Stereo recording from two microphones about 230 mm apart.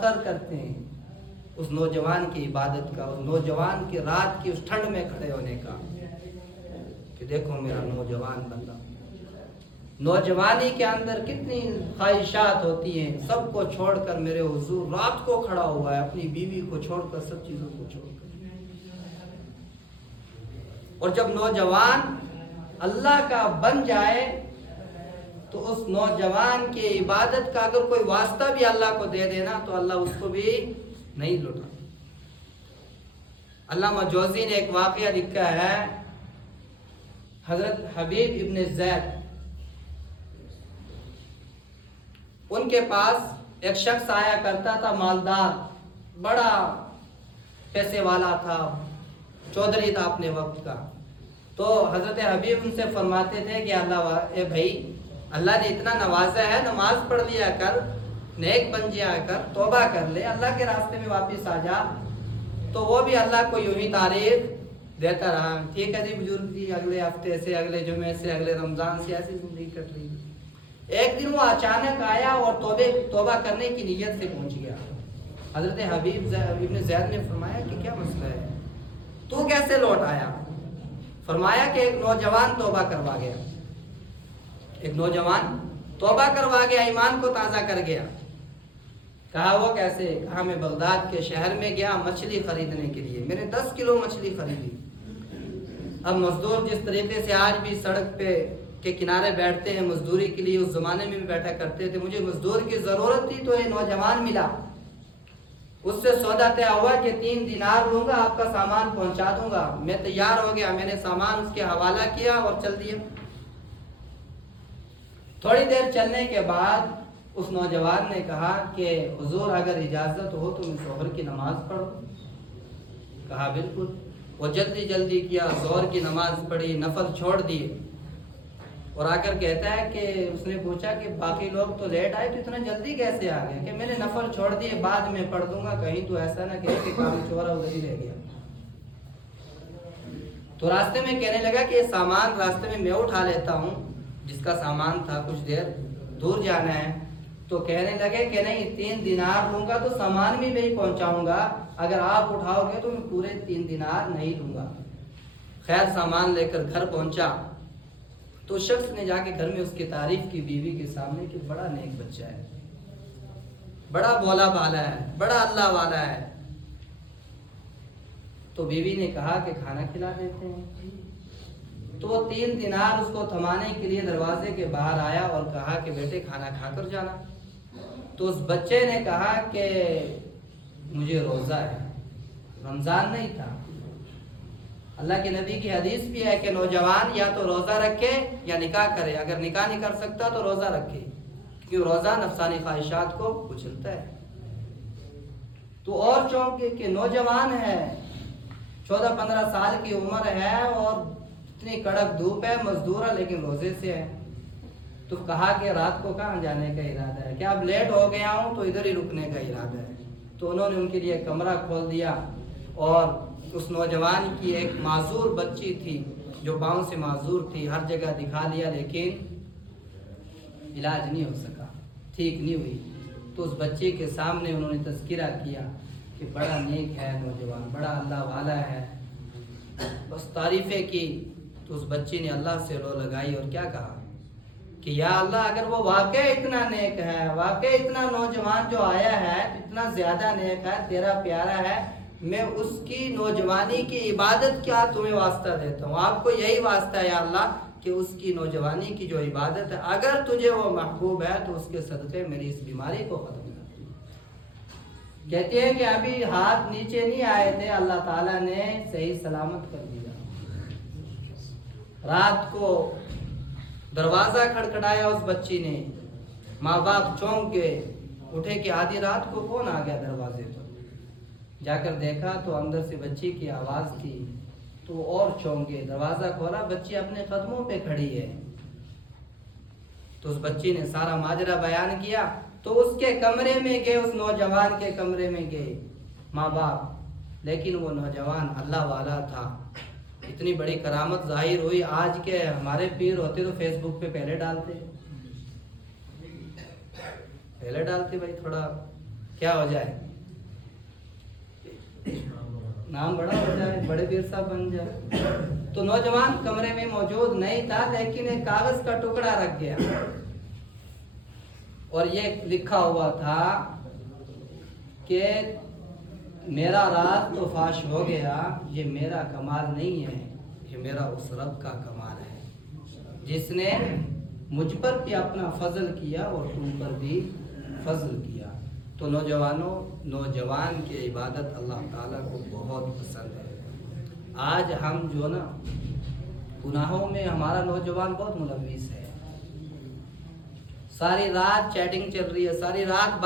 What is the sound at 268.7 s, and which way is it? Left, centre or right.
A man's voice, centre.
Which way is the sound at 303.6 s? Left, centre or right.
Centre.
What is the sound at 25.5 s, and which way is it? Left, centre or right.
A man's voice, right.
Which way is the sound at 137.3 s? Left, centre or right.
Centre.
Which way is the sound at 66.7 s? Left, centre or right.
Centre.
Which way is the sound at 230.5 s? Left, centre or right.
Centre.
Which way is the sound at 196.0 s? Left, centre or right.
Centre.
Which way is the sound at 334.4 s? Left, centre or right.
Centre.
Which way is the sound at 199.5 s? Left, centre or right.
Centre.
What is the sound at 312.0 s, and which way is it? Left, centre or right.
A man's voice, centre.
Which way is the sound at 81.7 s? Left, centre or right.
Right.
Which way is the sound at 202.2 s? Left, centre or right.
Centre.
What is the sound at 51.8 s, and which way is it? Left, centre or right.
Speech, centre.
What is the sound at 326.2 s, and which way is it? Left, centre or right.
Speech, right.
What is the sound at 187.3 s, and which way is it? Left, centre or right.
Speech, right.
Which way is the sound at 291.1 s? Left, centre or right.
Right.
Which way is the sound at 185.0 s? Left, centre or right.
Centre.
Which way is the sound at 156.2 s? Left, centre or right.
Centre.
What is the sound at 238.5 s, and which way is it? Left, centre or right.
Speech, centre.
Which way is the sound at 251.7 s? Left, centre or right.
Right.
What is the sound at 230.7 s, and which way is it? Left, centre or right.
A man's voice, right.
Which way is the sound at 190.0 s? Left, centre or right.
Right.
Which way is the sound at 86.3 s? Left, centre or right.
Centre.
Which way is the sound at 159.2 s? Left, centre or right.
Right.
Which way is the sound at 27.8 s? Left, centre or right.
Right.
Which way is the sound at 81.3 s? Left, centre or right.
Centre.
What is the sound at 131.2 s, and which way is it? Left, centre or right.
A man's voice, centre.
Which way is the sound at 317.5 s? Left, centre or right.
Right.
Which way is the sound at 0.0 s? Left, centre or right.
Centre.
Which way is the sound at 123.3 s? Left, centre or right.
Centre.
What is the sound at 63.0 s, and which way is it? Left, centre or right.
Speech, centre.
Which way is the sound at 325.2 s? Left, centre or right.
Right.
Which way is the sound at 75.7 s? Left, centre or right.
Centre.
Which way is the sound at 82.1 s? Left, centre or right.
Centre.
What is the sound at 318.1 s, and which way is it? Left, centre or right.
A man's voice, centre.